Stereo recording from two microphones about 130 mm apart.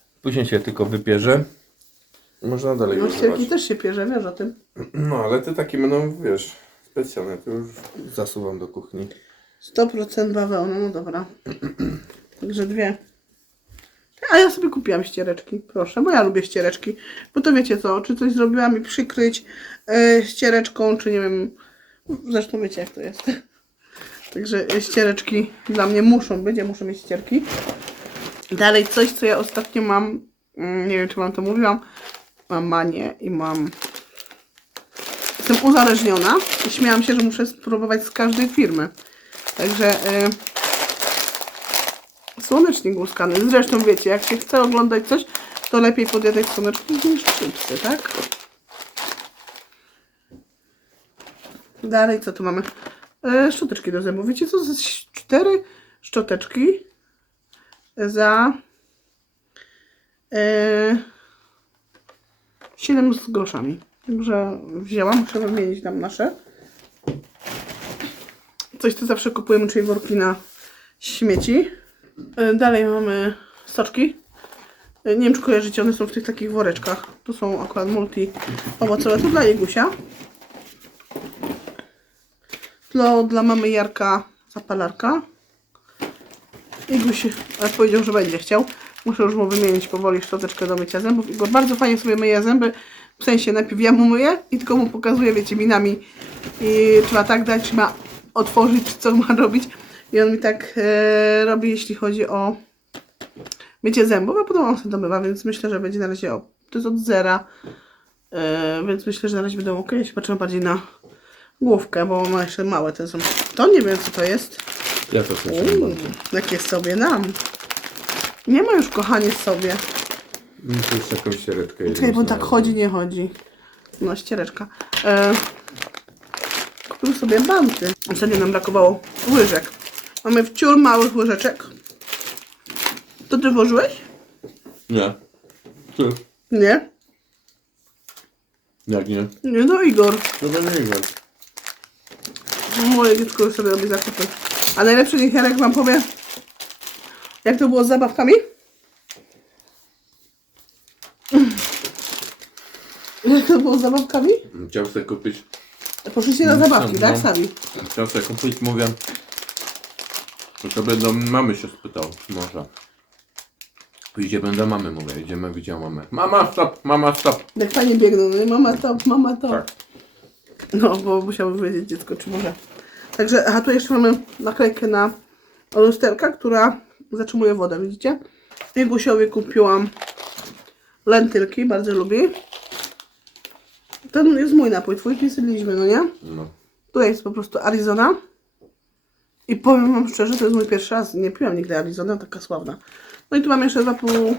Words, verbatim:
Później się tylko wypierze. Można dalej no, używać. Ścierki też się pierze, wiesz o tym. No, ale te takie będą, wiesz, specjalne. To już zasuwam do kuchni. sto procent bawełna, no dobra. Także dwie. A ja sobie kupiłam ściereczki, proszę, bo ja lubię ściereczki. Bo to wiecie co, czy coś zrobiłam i przykryć yy, ściereczką, czy nie wiem. Zresztą wiecie jak to jest. Także ściereczki dla mnie muszą być, ja muszę mieć ścierki. Dalej coś, co ja ostatnio mam, nie wiem czy wam to mówiłam, mam manię i mam... Jestem uzależniona i śmiałam się, że muszę spróbować z każdej firmy. Także yy, słonecznik głuskany. Zresztą wiecie, jak się chce oglądać coś, to lepiej podjadać słonecznik niż chipsy, tak? Dalej, co tu mamy? Yy, szczoteczki do zębów. Wiecie co? Z cztery szczoteczki za yy, siedem z groszami. Także wzięłam, muszę wymienić tam nasze. Coś, co zawsze kupujemy, czyli worki na śmieci. Yy, dalej mamy soczki. Yy, nie wiem, czy kojarzycie, one są w tych takich woreczkach. Tu są akurat multi owocowe. Tu dla Jegusia. Dla, dla mamy Jarka zapalarka. Jeguś powiedział, że będzie chciał. Muszę już mu wymienić powoli szczoteczkę do mycia zębów. Igor bardzo fajnie sobie myje zęby. W sensie najpierw ja mu myję i tylko mu pokazuję, wiecie, minami. I trzeba tak dać, czy ma otworzyć, czy co ma robić. I on mi tak e, robi, jeśli chodzi o mycie zębów, a potem on sobie domywa, więc myślę, że będzie na razie o, to jest od zera. E, więc myślę, że na razie będą ok. Ja się patrzę bardziej na główkę, bo ma jeszcze małe te są. To nie wiem, co to jest. Ja to słyszałem. Jakie sobie nam. Nie ma już, kochanie, sobie. No to jest taką ściereczkę. Czekaj, bo tak chodzi, nie chodzi. No, ściereczka. E, kupił sobie banty. Ostatnio nam brakowało łyżek. Mamy wciul małych łyżeczek. To ty włożyłeś? Nie. Ty? Nie? Jak nie? Nie, no Igor. To to nie Igor. Moje dziecko już sobie robi zakupy. A najlepszy niech Jarek wam powie, jak to było z zabawkami? Jak to było z zabawkami? Chciał sobie kupić. Poszliście na zabawki, tak? Sami. Chciał sobie kupić, mówię. To sobie do mamy się spytał, może. Idziemy do mamy, mówię, idziemy, widział mamę. Mama stop, mama stop. Jak fajnie biegną, no mama stop, mama stop. Tak. No, bo musiały wiedzieć dziecko, czy może. Także, a tu jeszcze mamy naklejkę na lusterka, która zatrzymuje wodę, widzicie? Jegusiowi kupiłam lentylki, bardzo lubię. Ten jest mój napój, twój pisaliśmy, no nie? No. Tutaj jest po prostu Arizona. I powiem wam szczerze, to jest mój pierwszy raz, nie piłam nigdy Arizona, taka sławna. No i tu mam jeszcze dwa pół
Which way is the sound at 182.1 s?
15° left (ahead or behind).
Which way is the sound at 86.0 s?
90° left.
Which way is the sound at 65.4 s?
15° right (ahead or behind).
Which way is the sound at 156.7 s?
45° left (ahead or behind).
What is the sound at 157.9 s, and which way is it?
Crumpling, 25° right (ahead or behind).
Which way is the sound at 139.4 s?
5° left (ahead or behind).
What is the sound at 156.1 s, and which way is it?
Speech, 30° left (ahead or behind).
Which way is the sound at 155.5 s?
30° right (ahead or behind).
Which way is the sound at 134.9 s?
50° right (ahead or behind).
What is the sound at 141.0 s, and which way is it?
Crumpling, 30° left (ahead or behind).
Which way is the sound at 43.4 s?
10° left (ahead or behind).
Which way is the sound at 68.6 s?
5° left (ahead or behind).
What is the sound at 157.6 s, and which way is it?
Typewriter, 35° right (ahead or behind).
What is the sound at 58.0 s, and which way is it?
Speech, 10° left (ahead or behind).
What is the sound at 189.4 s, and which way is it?
Speech, 20° left (ahead or behind).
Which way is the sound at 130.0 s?
Centre (ahead or behind).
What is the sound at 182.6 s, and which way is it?
Crushing, 50° left (ahead or behind).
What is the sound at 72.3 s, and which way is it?
Speech, centre (ahead or behind).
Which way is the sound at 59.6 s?
5° left (ahead or behind).